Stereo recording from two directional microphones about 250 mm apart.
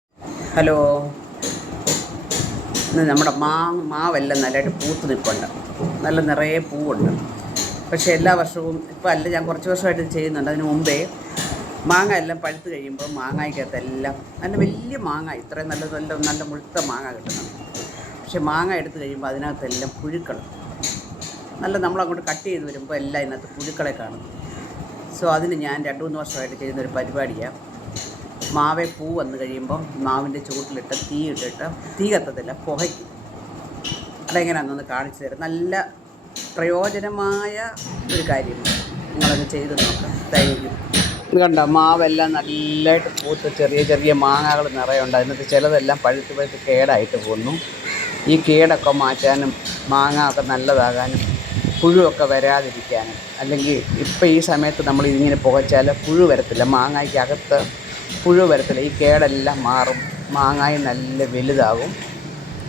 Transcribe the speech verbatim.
Hello, ഇന്ന് നമ്മുടെ മാ മാവെല്ലാം നല്ലതായിട്ട് പൂത്ത് നിൽപ്പുണ്ട്. നല്ല നിറയെ പൂവുണ്ട്. പക്ഷേ എല്ലാ വർഷവും ഇപ്പോൾ അല്ല, ഞാൻ കുറച്ച് വർഷമായിട്ട് ചെയ്യുന്നുണ്ട്. അതിന് മുമ്പേ മാങ്ങ എല്ലാം പഴുത്ത് കഴിയുമ്പോൾ മാങ്ങയ്ക്കകത്തെല്ലാം നല്ല വലിയ മാങ്ങ, ഇത്രയും നല്ല നല്ല നല്ല മുഴുത്ത മാങ്ങ കിട്ടുന്നുണ്ട്. പക്ഷേ മാങ്ങ എടുത്ത് കഴിയുമ്പോൾ അതിനകത്തെല്ലാം പുഴുക്കൾ, നല്ല നമ്മളങ്ങോട്ട് കട്ട് ചെയ്ത് വരുമ്പോൾ എല്ലാം ഇതിനകത്ത് പുഴുക്കളെ കാണും. സോ അതിന് ഞാൻ രണ്ട് മൂന്ന് വർഷമായിട്ട് ചെയ്യുന്നൊരു പരിപാടിയാണ്. മാവേ പൂ വന്നു കഴിയുമ്പം മാവിൻ്റെ ചൂട്ടിലിട്ട് തീ ഇട്ടിട്ട്, തീ കത്തത്തില്ല, പുകയ്ക്കും. അതെങ്ങനെയാണെന്നൊന്ന് കാണിച്ചു തരാം. നല്ല പ്രയോജനമായ ഒരു കാര്യമാണ്, നിങ്ങളത് ചെയ്ത് നോക്കാം. Thank you. ഇത് കണ്ടോ, മാവെല്ലാം നല്ലതായിട്ട് പൂത്ത് ചെറിയ ചെറിയ മാങ്ങകൾ നിറയുണ്ട്. അതിനകത്ത് ചിലതെല്ലാം പഴുത്ത് പഴുത്ത് കേടായിട്ട് പോകുന്നു. ഈ കേടൊക്കെ മാറ്റാനും മാങ്ങ ഒക്കെ നല്ലതാകാനും പുഴുവൊക്കെ വരാതിരിക്കാനും, അല്ലെങ്കിൽ ഇപ്പോൾ ഈ സമയത്ത് നമ്മൾ ഇതിങ്ങനെ പുകച്ചാൽ പുഴു വരത്തില്ല, മാങ്ങയ്ക്കകത്ത് പുഴു വരത്തില്ല, ഈ കേടെല്ലാം മാറും, മാങ്ങായി നല്ല വലുതാകും.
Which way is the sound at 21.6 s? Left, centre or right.
Centre.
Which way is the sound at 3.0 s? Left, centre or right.
Centre.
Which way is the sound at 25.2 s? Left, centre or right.
Centre.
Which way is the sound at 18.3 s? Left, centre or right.
Centre.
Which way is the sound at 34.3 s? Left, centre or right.
Centre.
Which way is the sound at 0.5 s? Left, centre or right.
Centre.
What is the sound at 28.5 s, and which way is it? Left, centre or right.
Speech, centre.